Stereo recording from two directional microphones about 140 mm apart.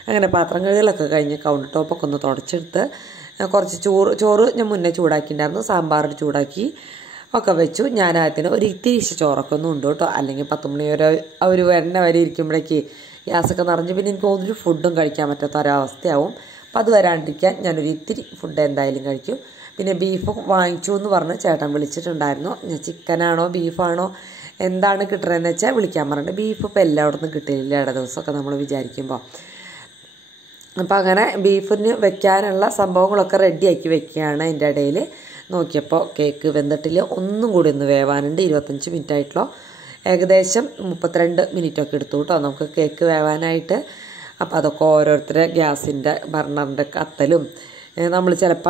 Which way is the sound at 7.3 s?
30° right (ahead or behind).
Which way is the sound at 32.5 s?
20° right (ahead or behind).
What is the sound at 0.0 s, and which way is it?
A woman's voice, 40° right (ahead or behind).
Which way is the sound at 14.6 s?
40° right (ahead or behind).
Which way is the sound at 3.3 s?
25° right (ahead or behind).